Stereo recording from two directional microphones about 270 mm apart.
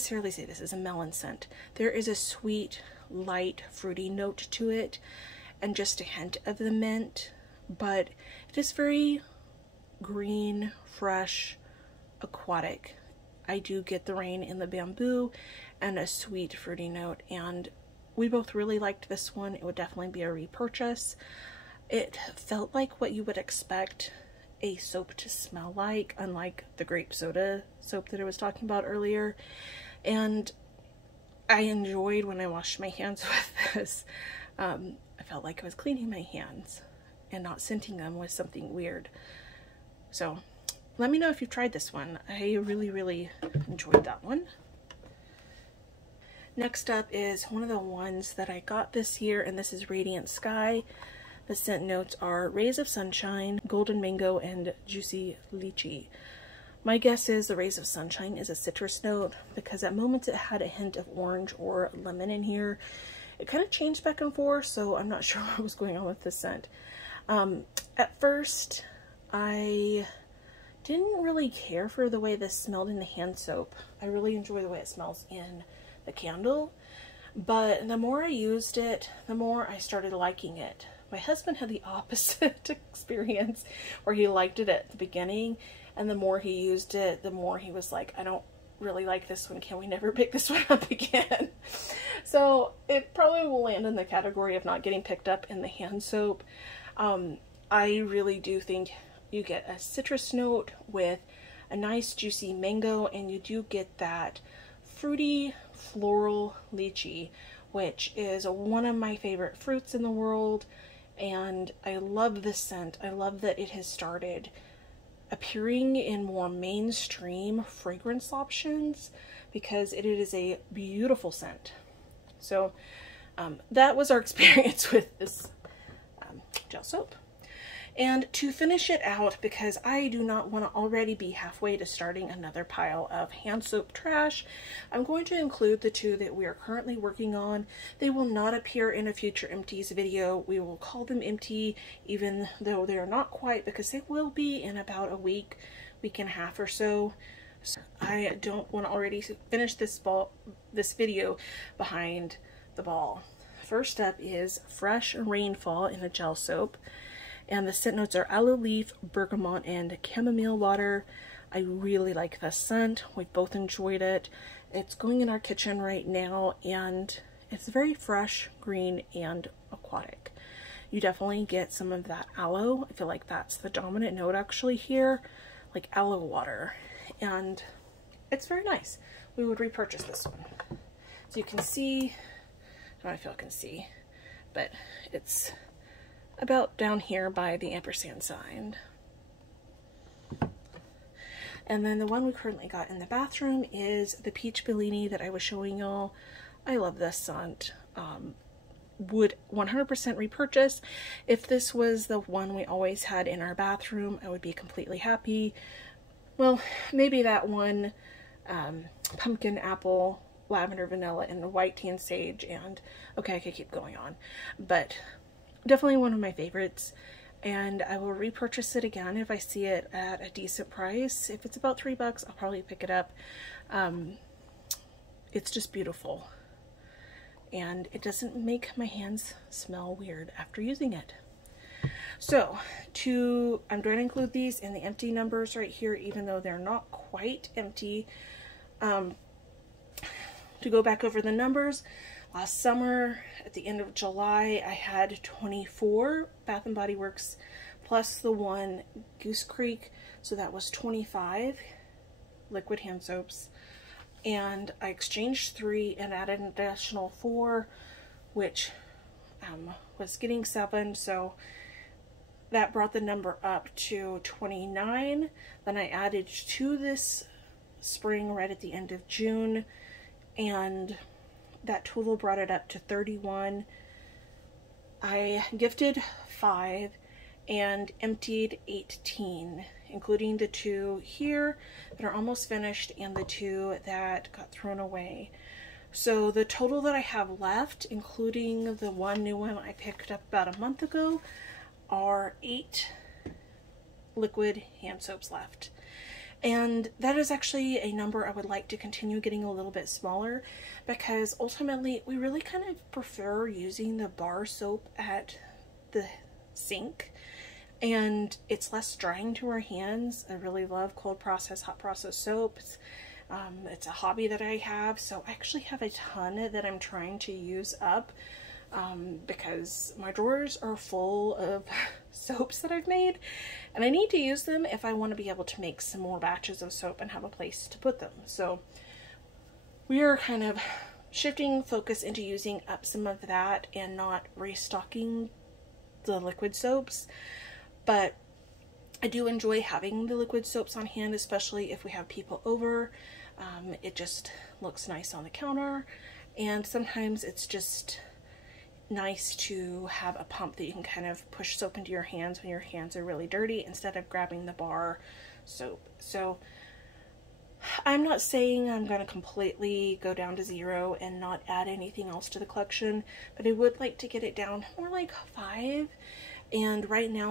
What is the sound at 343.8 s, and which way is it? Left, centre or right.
Speech, centre.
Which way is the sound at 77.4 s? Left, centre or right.
Centre.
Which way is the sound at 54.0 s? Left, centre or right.
Centre.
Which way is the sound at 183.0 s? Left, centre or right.
Centre.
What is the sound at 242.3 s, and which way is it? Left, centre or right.
Speech, centre.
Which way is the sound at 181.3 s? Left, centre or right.
Centre.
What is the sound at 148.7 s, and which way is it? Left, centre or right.
Speech, left.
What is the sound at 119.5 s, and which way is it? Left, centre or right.
Speech, centre.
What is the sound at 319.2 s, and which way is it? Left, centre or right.
Speech, centre.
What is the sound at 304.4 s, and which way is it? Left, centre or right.
Speech, left.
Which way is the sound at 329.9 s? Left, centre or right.
Centre.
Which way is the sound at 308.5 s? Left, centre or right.
Centre.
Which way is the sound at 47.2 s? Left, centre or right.
Left.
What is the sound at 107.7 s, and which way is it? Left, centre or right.
A woman's voice, centre.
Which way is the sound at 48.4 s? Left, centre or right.
Centre.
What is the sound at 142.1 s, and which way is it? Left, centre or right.
Speech, centre.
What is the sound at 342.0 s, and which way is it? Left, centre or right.
Speech, left.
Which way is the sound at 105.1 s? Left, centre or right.
Centre.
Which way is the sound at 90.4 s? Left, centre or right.
Centre.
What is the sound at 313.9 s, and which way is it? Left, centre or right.
Speech, centre.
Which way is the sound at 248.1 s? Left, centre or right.
Centre.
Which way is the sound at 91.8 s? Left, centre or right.
Centre.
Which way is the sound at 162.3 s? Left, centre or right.
Centre.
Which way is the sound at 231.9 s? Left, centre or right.
Left.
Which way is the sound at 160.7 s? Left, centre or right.
Centre.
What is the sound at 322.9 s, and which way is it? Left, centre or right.
Speech, centre.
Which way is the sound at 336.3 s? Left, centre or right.
Centre.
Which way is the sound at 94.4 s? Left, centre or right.
Centre.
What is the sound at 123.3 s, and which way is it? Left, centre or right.
Speech, centre.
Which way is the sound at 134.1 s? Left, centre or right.
Centre.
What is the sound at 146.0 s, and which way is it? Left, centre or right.
Speech, centre.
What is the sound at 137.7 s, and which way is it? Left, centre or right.
Speech, centre.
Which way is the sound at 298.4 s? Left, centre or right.
Centre.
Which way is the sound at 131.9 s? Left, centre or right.
Left.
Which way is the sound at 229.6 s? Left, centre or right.
Centre.